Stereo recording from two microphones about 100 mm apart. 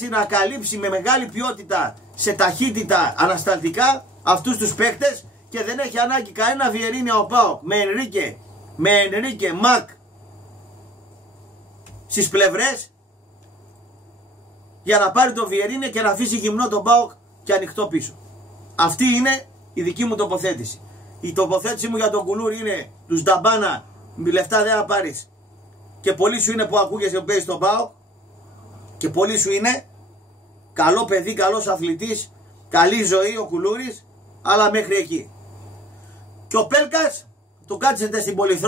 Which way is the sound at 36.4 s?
20° left (ahead or behind).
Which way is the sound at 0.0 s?
15° left (ahead or behind).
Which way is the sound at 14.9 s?
15° left (ahead or behind).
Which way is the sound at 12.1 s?
20° left (ahead or behind).